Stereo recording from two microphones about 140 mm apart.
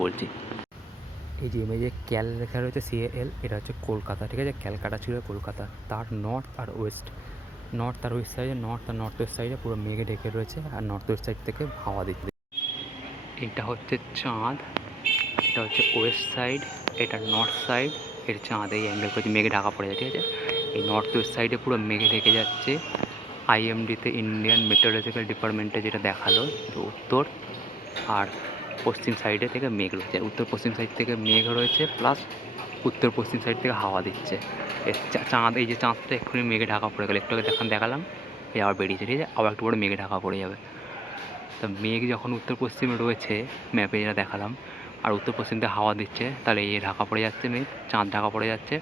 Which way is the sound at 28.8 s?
15° left (ahead or behind).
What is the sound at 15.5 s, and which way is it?
Speech, 10° left (ahead or behind).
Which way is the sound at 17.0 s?
5° left (ahead or behind).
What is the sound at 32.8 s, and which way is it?
Speech, 20° left (ahead or behind).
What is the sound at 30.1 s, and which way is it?
Speech, 25° left (ahead or behind).